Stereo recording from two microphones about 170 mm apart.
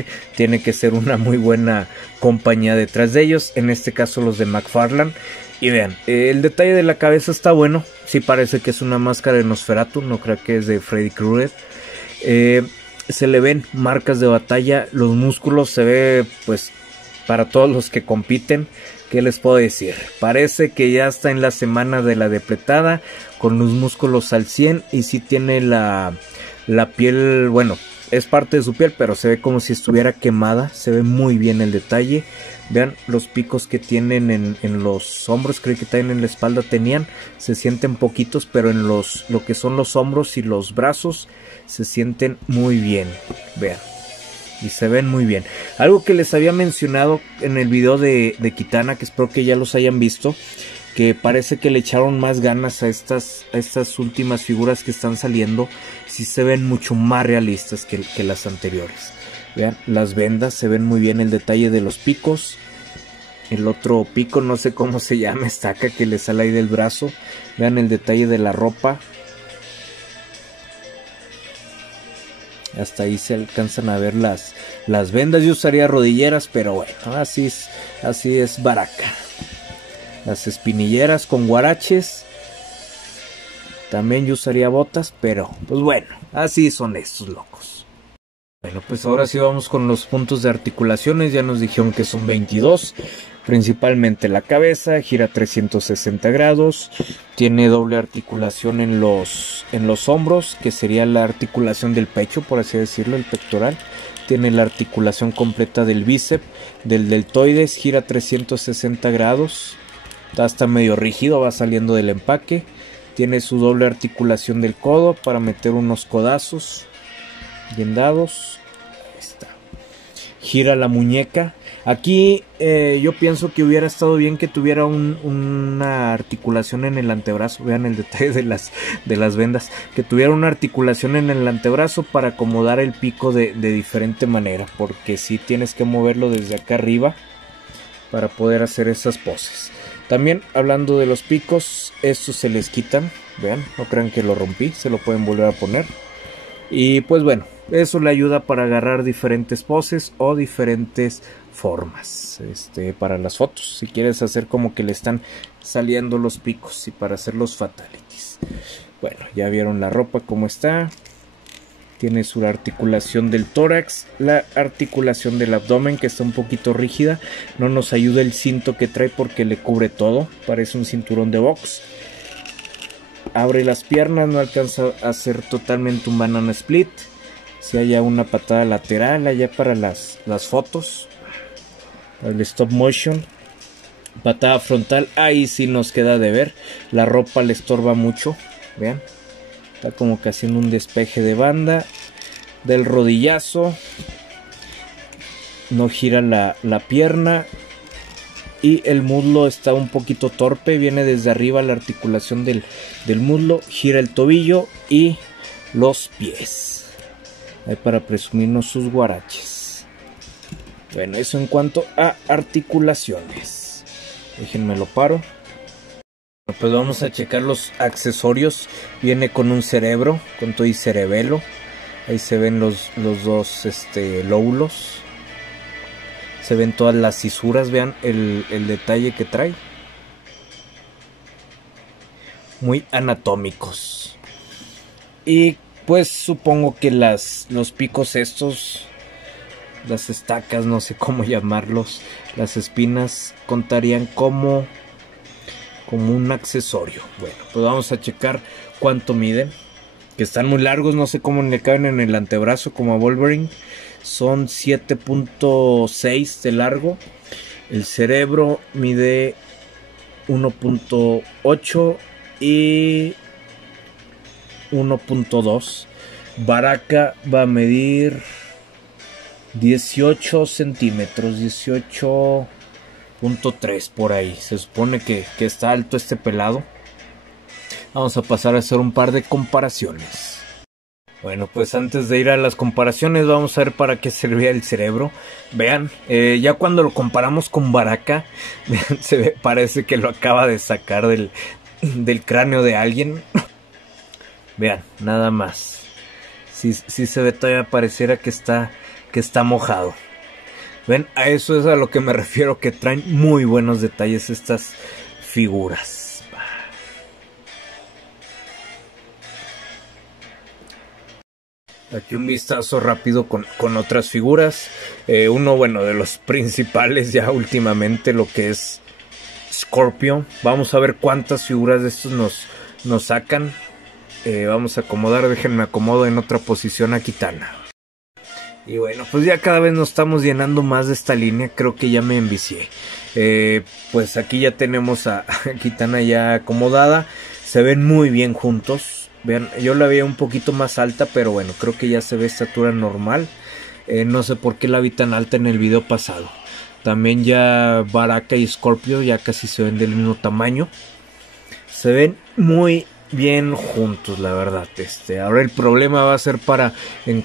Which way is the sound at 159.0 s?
35° right (ahead or behind).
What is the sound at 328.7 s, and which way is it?
A man's voice, 15° right (ahead or behind).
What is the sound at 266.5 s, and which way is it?
Speech, 50° right (ahead or behind).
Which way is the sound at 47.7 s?
15° right (ahead or behind).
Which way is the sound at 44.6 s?
10° right (ahead or behind).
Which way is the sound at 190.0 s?
35° right (ahead or behind).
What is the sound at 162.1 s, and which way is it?
Speech, 35° right (ahead or behind).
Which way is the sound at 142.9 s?
25° right (ahead or behind).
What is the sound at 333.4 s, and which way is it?
Speech, 15° right (ahead or behind).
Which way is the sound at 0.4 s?
10° right (ahead or behind).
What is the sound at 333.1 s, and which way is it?
A man's voice, 15° right (ahead or behind).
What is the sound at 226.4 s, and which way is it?
Speech, 20° right (ahead or behind).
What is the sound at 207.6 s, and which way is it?
Speech, 40° right (ahead or behind).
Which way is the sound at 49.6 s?
35° right (ahead or behind).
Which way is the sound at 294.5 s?
15° right (ahead or behind).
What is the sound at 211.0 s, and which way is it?
Speech, 35° right (ahead or behind).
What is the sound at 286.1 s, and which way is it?
Speech, 10° right (ahead or behind).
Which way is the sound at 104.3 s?
30° right (ahead or behind).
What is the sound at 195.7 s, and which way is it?
Speech, 35° right (ahead or behind).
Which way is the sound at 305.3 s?
15° right (ahead or behind).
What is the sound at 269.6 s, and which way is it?
Speech, 50° right (ahead or behind).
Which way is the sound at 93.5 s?
40° right (ahead or behind).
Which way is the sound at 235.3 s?
40° right (ahead or behind).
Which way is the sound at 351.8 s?
10° right (ahead or behind).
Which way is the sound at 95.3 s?
45° right (ahead or behind).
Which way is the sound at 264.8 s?
35° right (ahead or behind).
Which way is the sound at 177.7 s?
35° right (ahead or behind).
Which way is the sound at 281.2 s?
15° right (ahead or behind).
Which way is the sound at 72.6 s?
25° right (ahead or behind).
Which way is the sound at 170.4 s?
45° right (ahead or behind).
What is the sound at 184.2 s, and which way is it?
Speech, 40° right (ahead or behind).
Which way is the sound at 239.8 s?
30° right (ahead or behind).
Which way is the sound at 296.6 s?
10° right (ahead or behind).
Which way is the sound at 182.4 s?
40° right (ahead or behind).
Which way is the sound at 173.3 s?
40° right (ahead or behind).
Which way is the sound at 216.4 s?
20° right (ahead or behind).